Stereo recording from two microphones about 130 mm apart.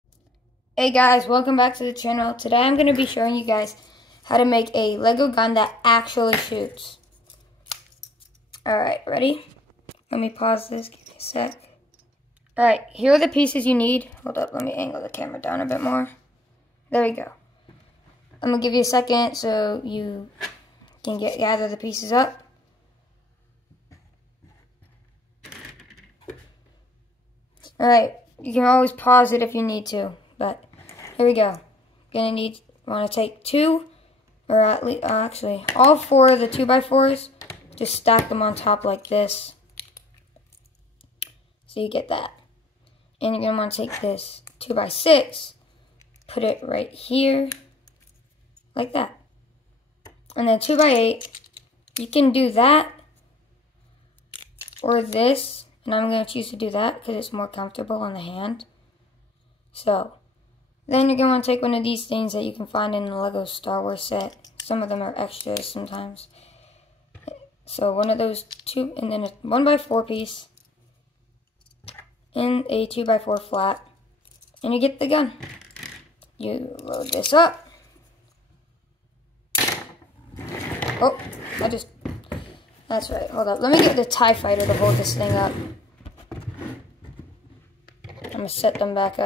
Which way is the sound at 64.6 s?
50° left (ahead or behind).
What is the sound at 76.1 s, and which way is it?
Speech, 50° left (ahead or behind).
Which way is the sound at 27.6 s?
30° left (ahead or behind).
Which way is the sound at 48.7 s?
45° left (ahead or behind).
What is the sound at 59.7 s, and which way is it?
Speech, 50° left (ahead or behind).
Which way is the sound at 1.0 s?
25° left (ahead or behind).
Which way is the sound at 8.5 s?
35° left (ahead or behind).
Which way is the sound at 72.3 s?
45° left (ahead or behind).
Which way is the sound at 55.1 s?
50° left (ahead or behind).